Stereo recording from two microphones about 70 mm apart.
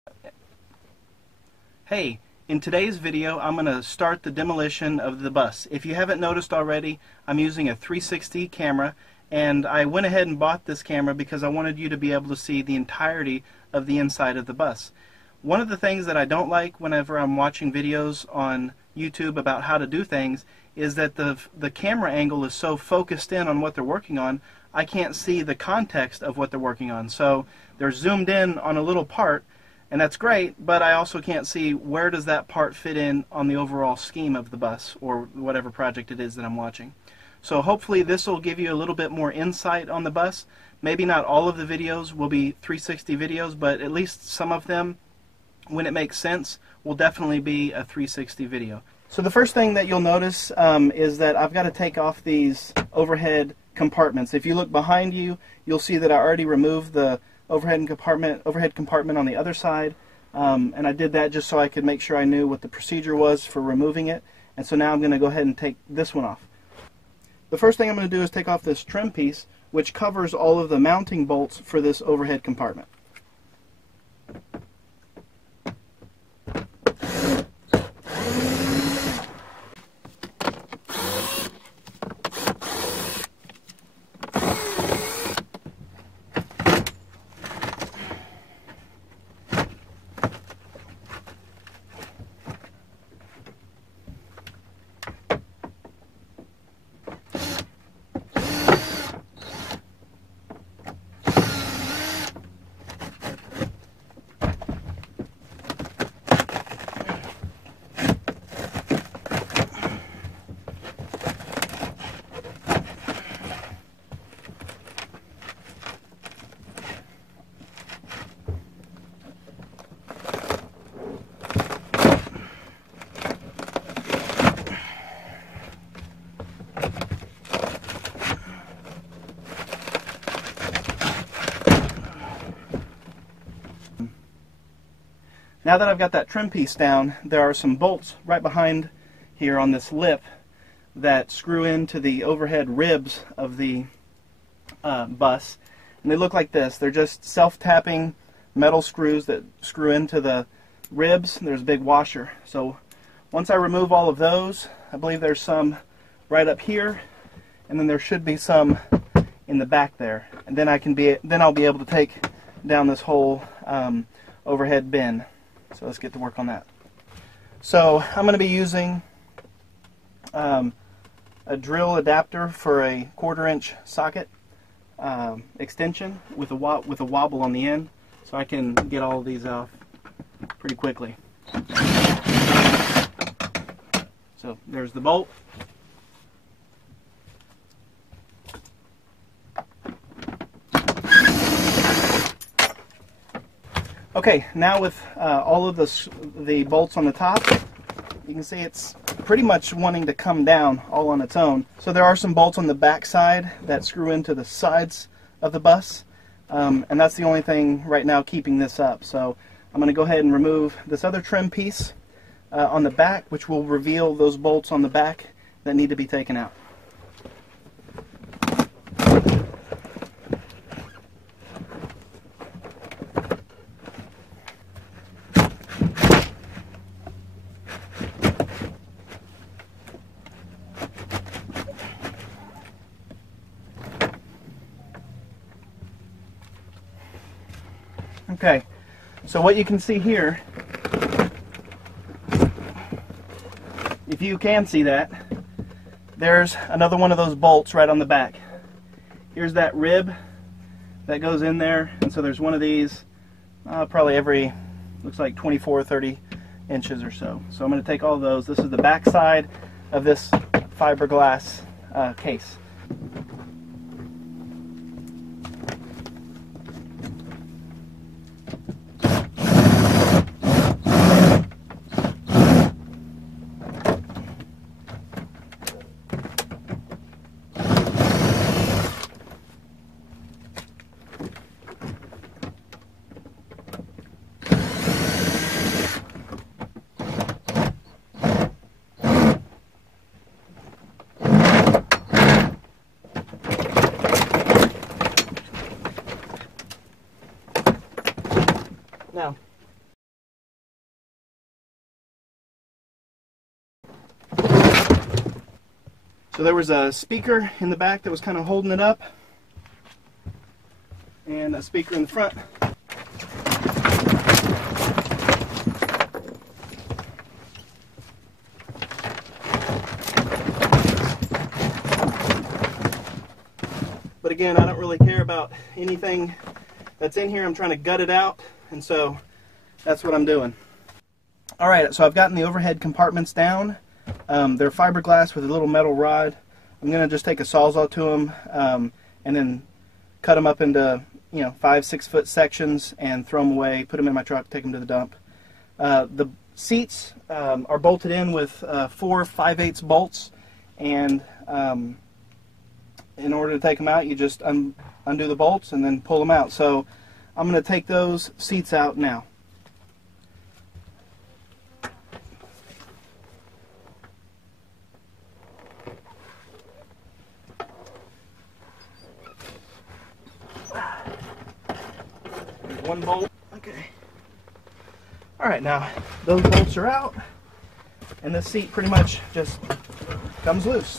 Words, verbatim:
Hey, in today's video I'm going to start the demolition of the bus. If you haven't noticed already, I'm using a three sixty camera, and I went ahead and bought this camera because I wanted you to be able to see the entirety of the inside of the bus. One of the things that I don't like whenever I'm watching videos on YouTube about how to do things is that the, the camera angle is so focused in on what they're working on, I can't see the context of what they're working on. So they're zoomed in on a little part, and that's great, but I also can't see where does that part fit in on the overall scheme of the bus or whatever project it is that I'm watching. So hopefully this will give you a little bit more insight on the bus. Maybe not all of the videos will be three sixty videos, but at least some of them, when it makes sense, will definitely be a three sixty video. So the first thing that you'll notice um, is that I've got to take off these overhead compartments. If you look behind you, you'll see that I already removed the overhead compartment, overhead compartment on the other side, um, and I did that just so I could make sure I knew what the procedure was for removing it. And so now I'm going to go ahead and take this one off. The first thing I'm going to do is take off this trim piece, which covers all of the mounting bolts for this overhead compartment. Now that I've got that trim piece down, there are some bolts right behind here on this lip that screw into the overhead ribs of the uh, bus, and they look like this. They're just self-tapping metal screws that screw into the ribs. There's a big washer. So once I remove all of those, I believe there's some right up here, and then there should be some in the back there, and then I can be then I'll be able to take down this whole um, overhead bin. So let's get to work on that. So I'm going to be using um, a drill adapter for a quarter inch socket um, extension with a wo with a wobble on the end, so I can get all of these off pretty quickly. So there's the bolt. Okay, now with uh, all of the, the bolts on the top, you can see it's pretty much wanting to come down all on its own. So there are some bolts on the back side that screw into the sides of the bus, um, and that's the only thing right now keeping this up. So I'm going to go ahead and remove this other trim piece uh, on the back, which will reveal those bolts on the back that need to be taken out. Okay, so what you can see here, if you can see that, there's another one of those bolts right on the back. Here's that rib that goes in there, and so there's one of these uh, probably every, looks like twenty-four or thirty inches or so. So I'm going to take all of those. This is the back side of this fiberglass uh, case. Now, so there was a speaker in the back that was kind of holding it up, and a speaker in the front. But again, I don't really care about anything that's in here. I'm trying to gut it out. And so that's what I'm doing. Alright, so I've gotten the overhead compartments down. Um, they're fiberglass with a little metal rod. I'm going to just take a Sawzall to them um, and then cut them up into, you know, five, six foot sections and throw them away, put them in my truck, take them to the dump. Uh, the seats um, are bolted in with uh, four five eighths bolts, and um, in order to take them out, you just un undo the bolts and then pull them out. So I'm going to take those seats out now. There's one bolt. Okay. Alright, now those bolts are out, and this seat pretty much just comes loose.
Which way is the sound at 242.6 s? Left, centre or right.
Centre.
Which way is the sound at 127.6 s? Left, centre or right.
Left.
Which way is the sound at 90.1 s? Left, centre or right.
Right.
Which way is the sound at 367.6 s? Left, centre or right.
Left.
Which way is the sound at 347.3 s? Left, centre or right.
Left.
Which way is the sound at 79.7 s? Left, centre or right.
Centre.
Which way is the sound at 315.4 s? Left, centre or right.
Left.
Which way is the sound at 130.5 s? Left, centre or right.
Centre.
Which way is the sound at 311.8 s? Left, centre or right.
Left.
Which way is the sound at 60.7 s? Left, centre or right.
Left.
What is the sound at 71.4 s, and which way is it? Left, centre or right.
Speech, left.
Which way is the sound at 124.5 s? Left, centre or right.
Right.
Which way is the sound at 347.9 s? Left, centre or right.
Left.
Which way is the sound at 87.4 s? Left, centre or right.
Right.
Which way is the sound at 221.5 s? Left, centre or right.
Left.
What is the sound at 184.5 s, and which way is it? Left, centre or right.
Speech, left.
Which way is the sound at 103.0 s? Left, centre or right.
Right.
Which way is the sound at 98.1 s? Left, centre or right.
Right.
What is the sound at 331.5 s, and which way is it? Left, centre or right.
Speech, left.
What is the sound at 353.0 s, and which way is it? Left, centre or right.
A man's voice, left.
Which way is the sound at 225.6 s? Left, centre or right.
Left.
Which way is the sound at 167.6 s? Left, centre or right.
Left.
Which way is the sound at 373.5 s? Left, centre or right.
Centre.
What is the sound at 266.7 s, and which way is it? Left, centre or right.
Vehicle, left.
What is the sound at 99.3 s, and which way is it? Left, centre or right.
Zipper, right.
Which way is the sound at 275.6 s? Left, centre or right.
Left.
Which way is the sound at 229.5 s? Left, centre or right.
Right.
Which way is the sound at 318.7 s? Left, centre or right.
Left.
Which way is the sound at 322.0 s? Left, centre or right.
Left.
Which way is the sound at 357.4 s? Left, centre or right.
Left.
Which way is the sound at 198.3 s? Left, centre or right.
Left.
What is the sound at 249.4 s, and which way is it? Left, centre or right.
Speech, centre.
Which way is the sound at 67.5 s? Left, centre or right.
Left.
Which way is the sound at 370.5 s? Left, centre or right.
Left.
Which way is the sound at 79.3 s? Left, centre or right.
Left.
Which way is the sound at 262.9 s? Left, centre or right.
Left.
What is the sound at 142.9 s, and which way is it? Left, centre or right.
Speech, left.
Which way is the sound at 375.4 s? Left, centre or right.
Centre.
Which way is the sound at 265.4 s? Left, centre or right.
Left.